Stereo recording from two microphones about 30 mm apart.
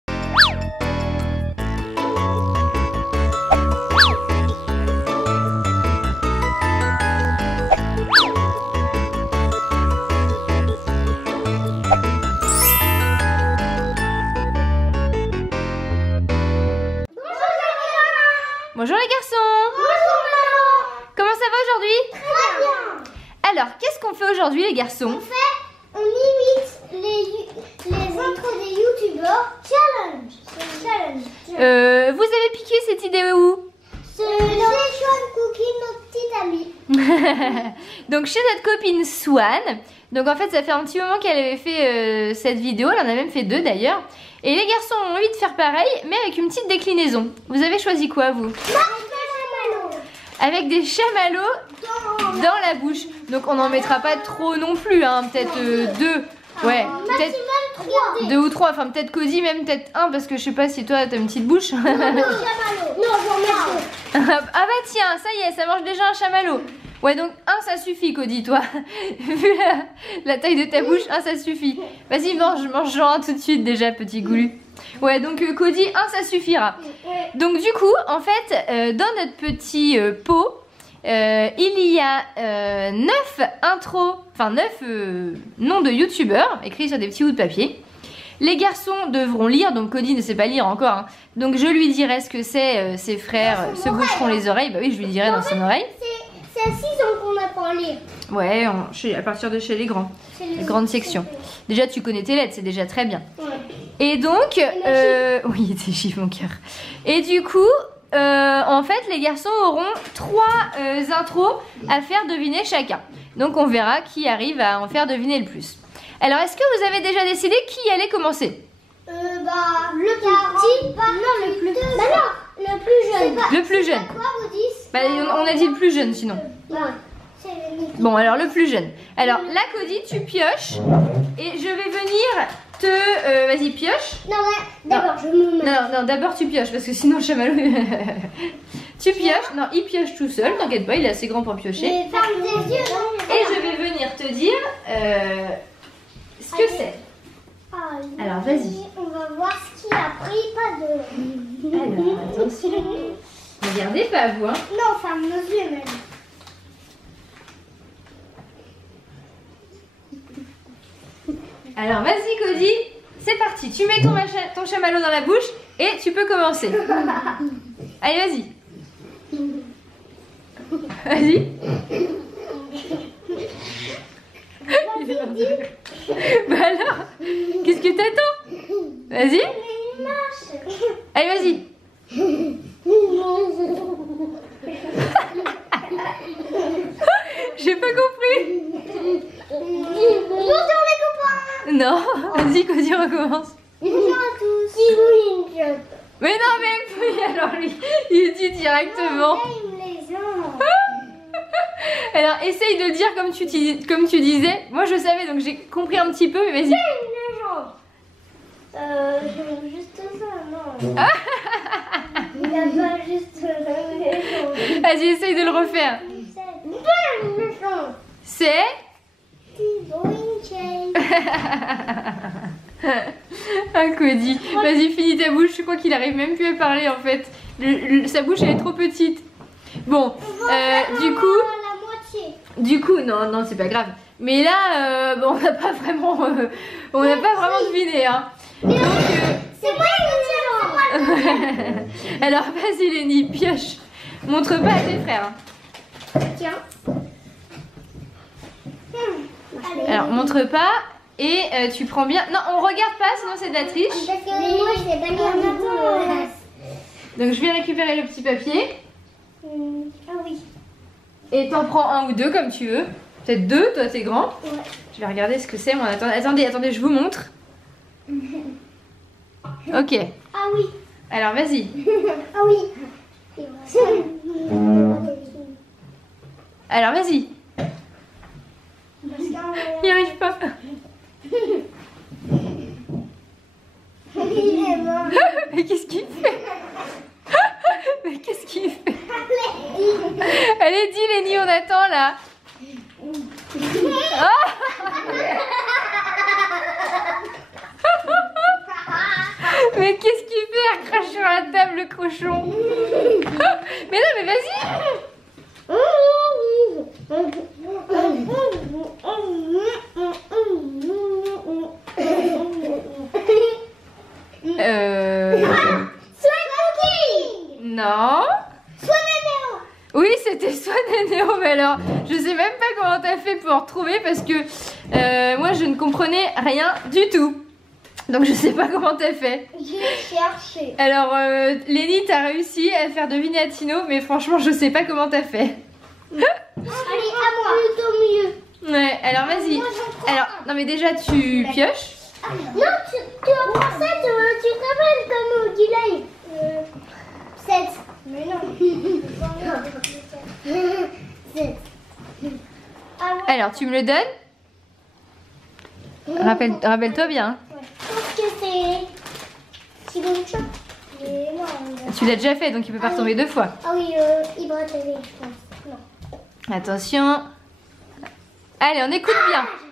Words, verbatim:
Bonjour les garçons. Bonjour maman. Comment ça va aujourd'hui? Très bien. Alors, qu'est-ce qu'on fait aujourd'hui les garçons? On fait, on imite les, les intros des youtubeurs. Challenge. Challenge. Euh, vous avez piqué cette idée où? C'est Swan Cookie, notre petite amie. Donc chez notre copine Swan. Donc en fait ça fait un petit moment qu'elle avait fait euh, cette vidéo. Elle en a même fait deux d'ailleurs. Et les garçons ont envie de faire pareil, mais avec une petite déclinaison. Vous avez choisi quoi vous? Avec des chamallows dans, dans la bouche. Donc on n'en mettra pas trop non plus, hein. Peut-être euh, deux. Ouais, peut-être deux ou trois. Enfin peut-être Cody même peut-être un, parce que je sais pas si toi t'as une petite bouche. Non, non, non, j'en mets deux. Ah bah tiens, ça y est, ça mange déjà un chamallow. Ouais, donc un ça suffit Cody, toi. Vu la, la taille de ta bouche, un ça suffit. Vas-y, mange, mange genre un tout de suite déjà, petit goulu. Ouais, donc euh, Cody, un ça suffira. Donc du coup, en fait, euh, dans notre petit euh, pot, euh, il y a euh, neuf intros, enfin neuf euh, noms de youtubeurs écrits sur des petits bouts de papier. Les garçons devront lire, donc Cody ne sait pas lire encore. Hein. Donc je lui dirai ce que c'est, euh, ses frères se boucheront les oreilles. Bah oui, je lui dirai dans son oreille. C'est à six ans qu'on apprend à lire. Ouais, on, chez, à partir de chez les grands. Chez les, les grandes sections. Déjà, tu connais tes lettres, c'est déjà très bien. Ouais. Et donc, euh, oui, tes chiffres, mon cœur. Et du coup, euh, en fait, les garçons auront trois euh, intros à faire deviner chacun. Donc, on verra qui arrive à en faire deviner le plus. Alors, est-ce que vous avez déjà décidé qui allait commencer? Euh, bah, le plus petit, non, le plus, bah non, le plus jeune. Pas, le plus jeune. Quoi, vous dites? Bah, on, on a dit le plus jeune sinon. Ouais. Bon, alors le plus jeune. Alors là, Cody, tu pioches et je vais venir te. Euh, Vas-y, pioche. Non, ouais, d'abord je me mets. Non, non, d'abord tu pioches parce que sinon le chamallow. Tu pioches. Non, il pioche tout seul, t'inquiète pas, il est assez grand pour piocher. Mais ferme tes yeux, non. Et je vais venir te dire euh, ce que c'est. Alors vas-y. On va voir ce qu'il a pris, pas de. Alors attention. Regardez pas vous, hein. Non, ferme nos yeux même. Alors vas-y Cody, c'est parti. Tu mets ton, ton chamallow dans la bouche et tu peux commencer. Allez vas-y. Vas-y. Bah alors, qu'est-ce que t'attends? Vas-y. Allez vas-y. J'ai pas compris. Bonjour les copains. Non, vas-y Cody, recommence. Bonjour à tous. Qui vous une job? Mais non mais alors lui, il dit directement. Alors essaye de dire comme tu, comme tu disais. Moi je savais donc j'ai compris un petit peu mais vas-y. Euh, j'aime juste ça, non. Il n'y a pas juste la légende. Vas-y, essaye de le refaire. C'est ah, Cody. Vas-y, finis ta bouche. Je crois qu'il arrive même plus à parler en fait. Le, le, sa bouche elle est trop petite. Bon, euh, du coup. Du coup, non, non, c'est pas grave. Mais là, euh, bon, on n'a pas vraiment, euh, on n'a pas vraiment deviné, hein. Donc, euh... c'est moi qui tire. Alors, vas-y, Lénie, pioche. Montre pas à tes frères. Tiens. Hum. Alors, montre pas et euh, tu prends bien. Non, on regarde pas, sinon c'est de la triche. Parce que moi, je sais pas lire. Donc, je vais récupérer le petit papier. Hum. Ah oui. Et t'en prends un ou deux comme tu veux. Peut-être deux, toi t'es grand. Ouais. Je vais regarder ce que c'est. Moi, attendez, attendez, attendez, je vous montre. Ok. Ah oui. Alors vas-y. Ah oui. Alors vas-y. Il n'y arrive pas. Mais qu'est-ce qu'il fait? Mais qu'est-ce qu'il fait? Allez, dis Lénie, on attend là. Oh mais qu'est-ce qu'il fait? Il crache sur la table le cochon. Mais non mais vas-y. Euh... Non. Oui, c'était Swan et Néo, mais alors je sais même pas comment t'as fait pour retrouver parce que euh, moi je ne comprenais rien du tout. Donc je sais pas comment t'as fait. J'ai cherché. Alors euh, Lénie, t'as réussi à faire deviner à Tino, mais franchement je sais pas comment t'as fait. Allez, à moi. Plutôt mieux. Ouais, alors vas-y. Alors, non mais déjà tu pioches. Non, tu, tu apprends ça, tu, tu te rappelles comme au delay. Euh, sept. Mais non. sept. Alors tu me le donnes? Rappelle, rappelle-toi bien. Ouais. Je pense que c'est... Tu l'as déjà fait, donc il peut pas ah retomber oui. deux fois. Ah oui, euh, Ibra T V, je pense. Non. Attention. Allez, on écoute bien.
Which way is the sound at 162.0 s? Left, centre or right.
Left.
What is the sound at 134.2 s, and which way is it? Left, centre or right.
A child's voice, centre.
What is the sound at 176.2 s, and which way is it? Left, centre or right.
Speech, centre.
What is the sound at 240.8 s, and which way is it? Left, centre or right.
A woman's voice, centre.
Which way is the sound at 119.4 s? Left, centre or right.
Centre.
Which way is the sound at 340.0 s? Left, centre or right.
Centre.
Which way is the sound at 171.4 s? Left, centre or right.
Centre.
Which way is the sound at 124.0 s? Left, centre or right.
Centre.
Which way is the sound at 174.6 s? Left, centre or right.
Centre.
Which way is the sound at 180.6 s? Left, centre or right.
Centre.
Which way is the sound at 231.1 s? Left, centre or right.
Centre.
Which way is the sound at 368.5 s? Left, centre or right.
Centre.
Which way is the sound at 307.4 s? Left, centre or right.
Centre.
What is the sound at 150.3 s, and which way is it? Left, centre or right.
A child's voice, centre.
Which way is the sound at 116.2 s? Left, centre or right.
Centre.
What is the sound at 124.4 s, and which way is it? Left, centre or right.
A woman's voice, centre.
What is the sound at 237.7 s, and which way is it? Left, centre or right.
A woman's voice, centre.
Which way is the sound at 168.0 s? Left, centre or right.
Left.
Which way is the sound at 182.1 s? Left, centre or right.
Centre.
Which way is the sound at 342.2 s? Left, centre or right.
Centre.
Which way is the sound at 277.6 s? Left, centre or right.
Centre.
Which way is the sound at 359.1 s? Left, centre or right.
Centre.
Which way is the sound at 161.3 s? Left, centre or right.
Centre.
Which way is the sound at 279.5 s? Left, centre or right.
Centre.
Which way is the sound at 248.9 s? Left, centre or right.
Centre.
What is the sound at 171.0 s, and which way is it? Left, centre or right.
A woman's voice, left.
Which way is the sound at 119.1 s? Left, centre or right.
Centre.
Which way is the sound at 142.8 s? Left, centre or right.
Centre.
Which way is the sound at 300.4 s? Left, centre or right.
Centre.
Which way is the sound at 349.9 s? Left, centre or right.
Centre.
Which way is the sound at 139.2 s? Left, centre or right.
Centre.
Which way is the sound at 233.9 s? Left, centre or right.
Centre.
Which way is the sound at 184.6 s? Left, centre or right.
Centre.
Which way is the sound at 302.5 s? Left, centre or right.
Centre.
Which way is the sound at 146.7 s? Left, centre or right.
Centre.